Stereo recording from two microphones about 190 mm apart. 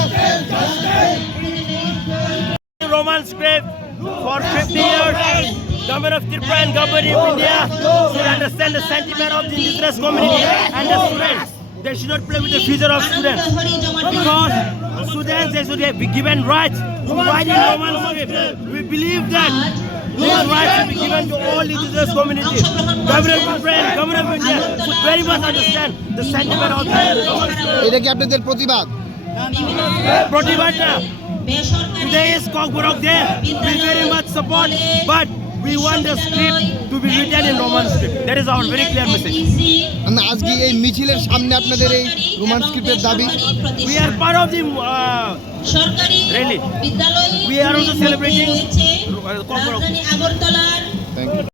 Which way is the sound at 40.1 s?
40° right (ahead or behind).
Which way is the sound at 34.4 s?
15° right (ahead or behind).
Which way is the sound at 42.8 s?
35° right (ahead or behind).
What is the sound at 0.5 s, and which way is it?
Male singing, 70° right (ahead or behind).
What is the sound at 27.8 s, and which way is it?
Speech, 30° right (ahead or behind).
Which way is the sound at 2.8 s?
15° right (ahead or behind).